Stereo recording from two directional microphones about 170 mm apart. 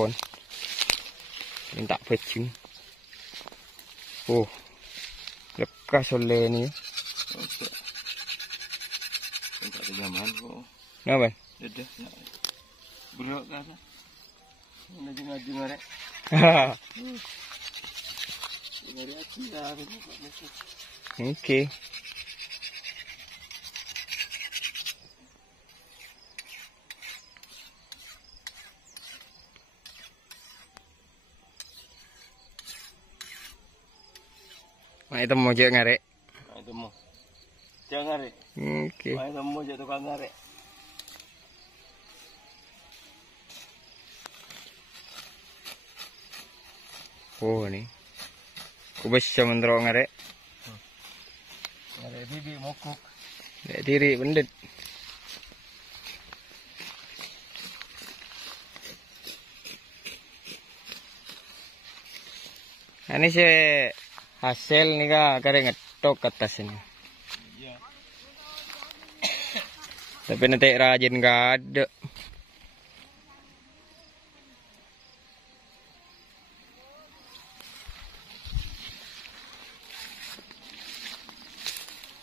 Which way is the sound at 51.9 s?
20° right (ahead or behind).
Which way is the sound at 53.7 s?
Centre (ahead or behind).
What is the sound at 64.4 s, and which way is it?
Speech, 20° left (ahead or behind).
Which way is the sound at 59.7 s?
35° right (ahead or behind).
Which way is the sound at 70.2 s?
10° right (ahead or behind).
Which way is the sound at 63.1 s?
5° left (ahead or behind).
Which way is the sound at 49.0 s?
15° left (ahead or behind).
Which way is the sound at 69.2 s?
65° left (ahead or behind).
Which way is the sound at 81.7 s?
Centre (ahead or behind).